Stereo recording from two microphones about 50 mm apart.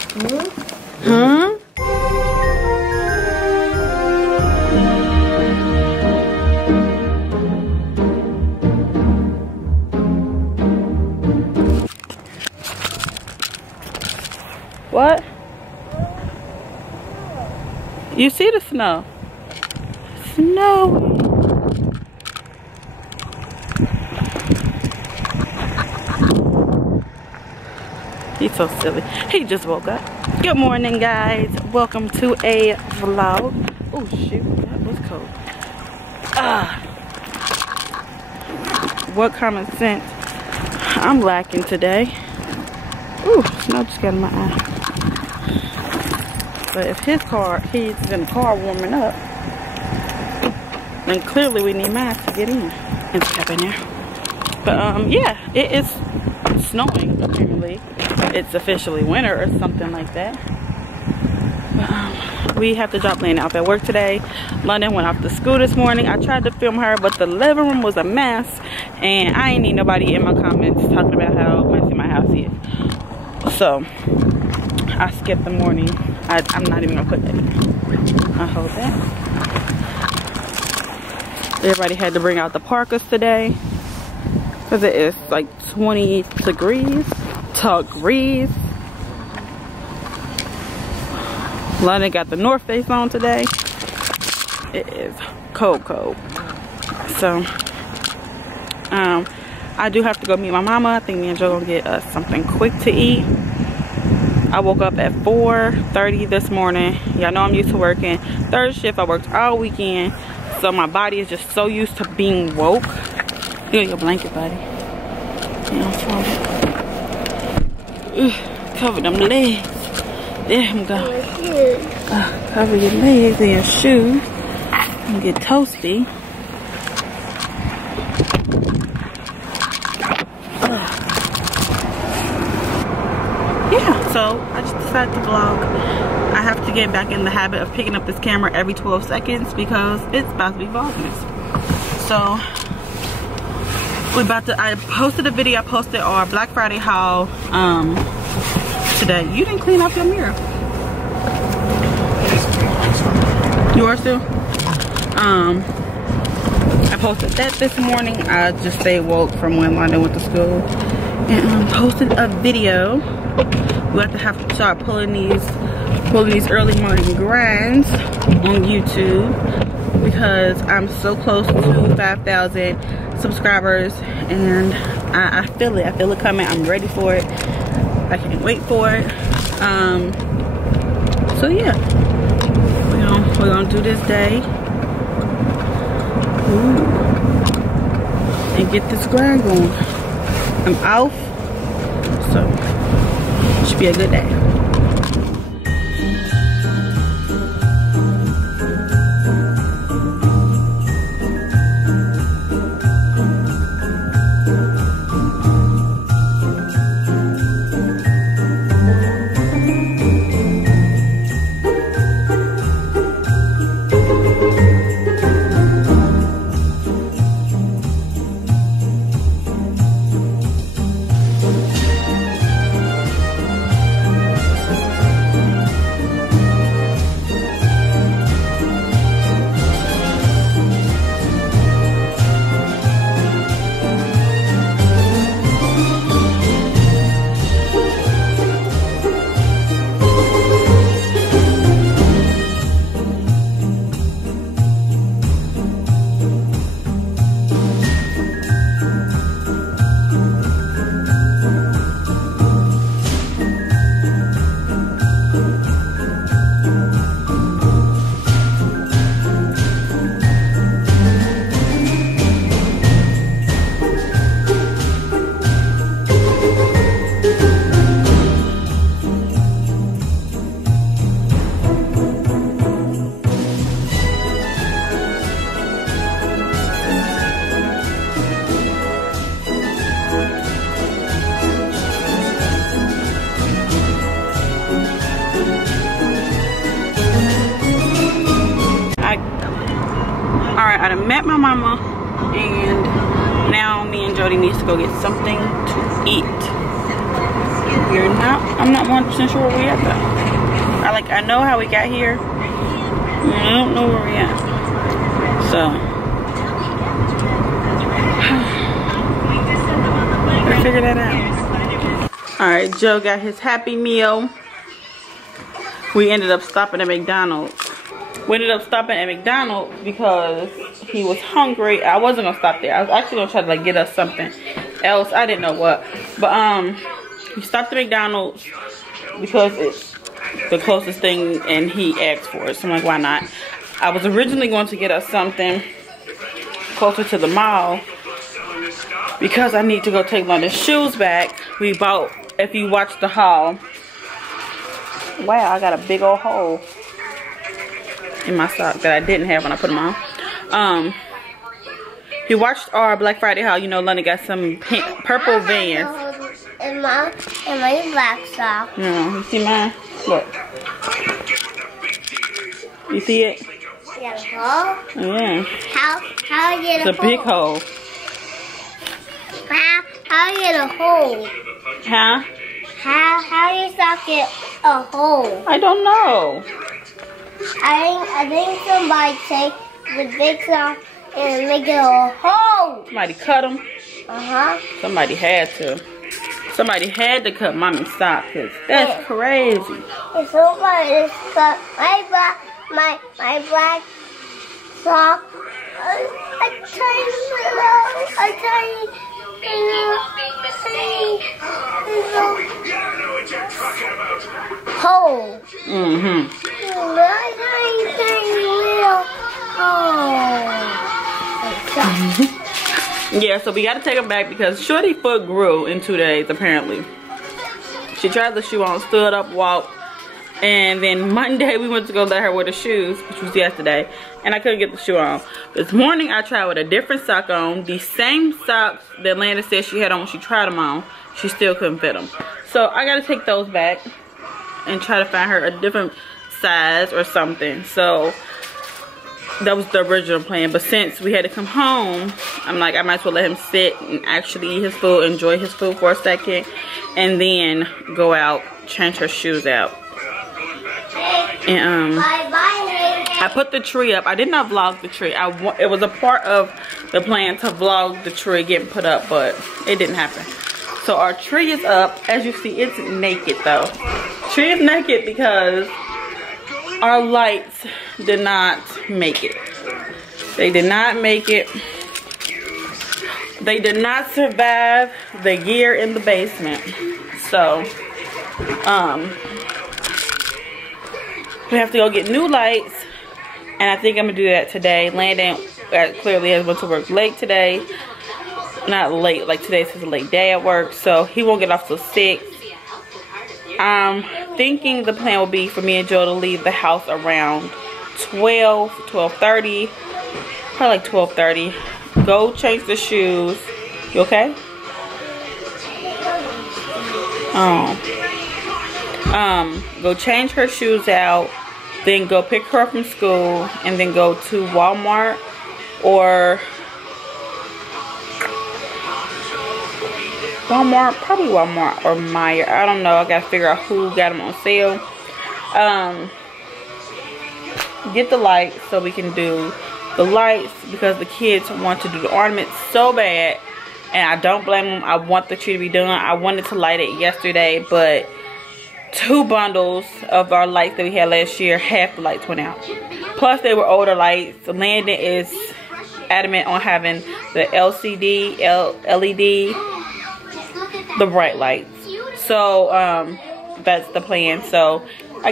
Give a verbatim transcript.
Hmm? Hmm? What? You see the snow? Snowy. He's so silly. He just woke up. Good morning, guys. Welcome to a vlog. Oh shoot, that was cold. Ah, what common sense I'm lacking today. Ooh, snow just got in my eye. But if his car, he's in the car warming up, then clearly we need masks to get in. It's kept in there. But um, yeah, it is snowing apparently. It's officially winter or something like that. But, um, we have to drop Lane off at work today. London went off to school this morning. I tried to film her, but the living room was a mess, and I ain't need nobody in my comments talking about how messy my house is. So I skipped the morning. I, I'm not even gonna put that in. I hold that. Everybody had to bring out the parkas today because it is like twenty degrees. Degrees. London got the North Face on today. It is cold, cold. So, um, I do have to go meet my mama. I think me and Joe gonna get us something quick to eat. I woke up at four thirty this morning. Y'all know I'm used to working third shift. I worked all weekend, so my body is just so used to being woke. Feel your blanket, buddy. Yeah, Ugh, cover them legs. There him go. Uh, cover your legs and your shoes. And get toasty. Uh. Yeah, so I just decided to vlog. I have to get back in the habit of picking up this camera every twelve seconds because it's about to be vlogmas. So we about to, I posted a video, I posted our Black Friday haul um, today. You didn't clean up your mirror. You are still? Um, I posted that this morning. I just stayed woke from when London went to school. And um, posted a video. We have to have to start pulling these, pulling these early morning grinds on YouTube because I'm so close to five thousand subscribers, and I, I feel it. I feel it coming. I'm ready for it. I can't wait for it. Um, so yeah, we're gonna, we're gonna do this day. Ooh. And get this grind going. I'm off, so it should be a good day. All right, I done met my mama, and now me and Jody needs to go get something to eat. We're not, I'm not one hundred percent sure where we at though. I like, I know how we got here. I don't know where we at. So, we'll figure that out. All right, Joe got his Happy Meal. We ended up stopping at McDonald's. We ended up stopping at McDonald's because he was hungry. I wasn't gonna stop there. I was actually gonna try to like get us something else. I didn't know what, but um, we stopped at McDonald's because it's the closest thing, and he asked for it. So I'm like, why not? I was originally going to get us something closer to the mall because I need to go take London's shoes back. We bought, if you watch the haul, wow, I got a big old hole in my sock that I didn't have when I put them on. Um, if you watched our Black Friday haul, you know London got some pink, purple Vans. In my, in my black sock. No, you see mine? Look. You see it? You got a hole? Yeah. How, how you get a hole? It's a big hole. How, how you get a hole? Huh? How, how you sock get a hole? I don't know. I think, I think somebody take the big sock and make it a hole. Somebody cut them? Uh-huh. Somebody had to. Somebody had to cut Mommy's sock, because that's yeah. crazy. If somebody cut my black, my, my black sock, a, a tiny little, a tiny, little, little hole. Mm-hmm. Little, tiny, tiny little hole. Yeah, so we got to take her back because Shorty foot grew in two days, apparently. She tried the shoe on, stood up, walked. And then Monday, we went to go let her wear the shoes, which was yesterday. And I couldn't get the shoe on. This morning, I tried with a different sock on. The same socks that Lana said she had on when she tried them on. She still couldn't fit them. So I got to take those back and try to find her a different size or something. So that was the original plan, but since we had to come home, I'm like, I might as well let him sit and actually eat his food, enjoy his food for a second, and then go out, change her shoes out. And um, I put the tree up. I did not vlog the tree. I it was a part of the plan to vlog the tree getting put up, but it didn't happen. So our tree is up. As you see, it's naked though. Tree is naked because our lights did not make it. They did not make it. They did not survive the year in the basement. So, um, we have to go get new lights. And I think I'm going to do that today. Landon uh, clearly has went to work late today. Not late, like today's his late day at work. So, he won't get off till six. Um, thinking the plan will be for me and Joe to leave the house around twelve, twelve thirty, probably like twelve thirty. Go change the shoes. You okay? Oh. Um, go change her shoes out, then go pick her up from school, and then go to Walmart or Walmart, probably Walmart or Meijer. I don't know. I gotta figure out who got them on sale. Um, get the lights so we can do the lights because the kids want to do the ornaments so bad, and I don't blame them. I want the tree to be done. I wanted to light it yesterday, but two bundles of our lights that we had last year, half the lights went out. Plus, they were older lights. Landon is adamant on having the L C D, L E D. The bright lights. So um that's the plan. So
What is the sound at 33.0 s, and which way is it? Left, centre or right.
Speech, left.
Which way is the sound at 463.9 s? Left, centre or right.
Centre.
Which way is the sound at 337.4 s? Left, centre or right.
Centre.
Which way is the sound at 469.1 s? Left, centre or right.
Left.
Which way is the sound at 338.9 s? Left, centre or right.
Left.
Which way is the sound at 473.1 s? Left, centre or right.
Centre.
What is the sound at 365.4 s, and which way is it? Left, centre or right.
A child's voice, centre.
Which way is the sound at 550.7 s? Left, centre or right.
Centre.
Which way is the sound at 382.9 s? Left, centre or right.
Centre.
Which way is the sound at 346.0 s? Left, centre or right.
Centre.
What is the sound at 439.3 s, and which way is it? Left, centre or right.
Speech, centre.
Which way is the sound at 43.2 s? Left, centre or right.
Left.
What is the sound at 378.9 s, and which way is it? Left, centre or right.
A woman's voice, left.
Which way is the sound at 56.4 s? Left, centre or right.
Right.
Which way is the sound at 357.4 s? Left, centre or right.
Centre.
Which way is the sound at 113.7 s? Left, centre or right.
Left.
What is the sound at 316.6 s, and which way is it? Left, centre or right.
Speech, centre.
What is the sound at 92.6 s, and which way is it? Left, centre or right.
Speech, left.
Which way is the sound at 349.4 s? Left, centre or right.
Left.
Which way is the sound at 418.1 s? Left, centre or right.
Centre.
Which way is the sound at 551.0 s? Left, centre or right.
Centre.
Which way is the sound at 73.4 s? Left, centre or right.
Left.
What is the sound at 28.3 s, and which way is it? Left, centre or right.
Speech, centre.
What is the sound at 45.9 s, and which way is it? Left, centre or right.
Boat, right.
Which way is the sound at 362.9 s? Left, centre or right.
Left.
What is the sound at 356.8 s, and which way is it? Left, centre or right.
A woman's voice, left.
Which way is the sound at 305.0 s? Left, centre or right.
Left.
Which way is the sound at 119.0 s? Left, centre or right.
Centre.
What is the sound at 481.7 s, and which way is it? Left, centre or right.
Speech, centre.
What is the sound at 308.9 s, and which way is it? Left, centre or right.
Vehicle, left.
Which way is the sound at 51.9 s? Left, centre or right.
Left.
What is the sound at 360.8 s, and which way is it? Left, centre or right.
Music, left.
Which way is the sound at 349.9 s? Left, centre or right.
Left.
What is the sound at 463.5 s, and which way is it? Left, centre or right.
Speech, left.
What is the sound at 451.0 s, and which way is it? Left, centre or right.
Music, left.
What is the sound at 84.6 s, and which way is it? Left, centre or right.
Speech, left.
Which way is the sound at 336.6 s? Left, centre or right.
Left.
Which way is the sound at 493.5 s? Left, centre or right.
Centre.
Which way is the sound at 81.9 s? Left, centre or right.
Left.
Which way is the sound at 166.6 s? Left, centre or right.
Left.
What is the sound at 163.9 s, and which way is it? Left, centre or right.
Speech, left.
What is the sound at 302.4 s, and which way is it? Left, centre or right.
Vehicle, left.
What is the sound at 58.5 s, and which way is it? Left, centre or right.
Speech, centre.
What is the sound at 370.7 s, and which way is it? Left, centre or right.
A child's voice, centre.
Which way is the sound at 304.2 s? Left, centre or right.
Left.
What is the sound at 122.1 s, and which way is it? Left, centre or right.
Speech, left.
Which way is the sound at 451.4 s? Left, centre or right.
Centre.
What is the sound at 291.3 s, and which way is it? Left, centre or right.
Speech, centre.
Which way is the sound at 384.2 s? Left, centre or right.
Left.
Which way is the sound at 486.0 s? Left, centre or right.
Centre.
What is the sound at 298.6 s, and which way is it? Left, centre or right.
Speech, left.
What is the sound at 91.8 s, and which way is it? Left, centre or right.
Speech, left.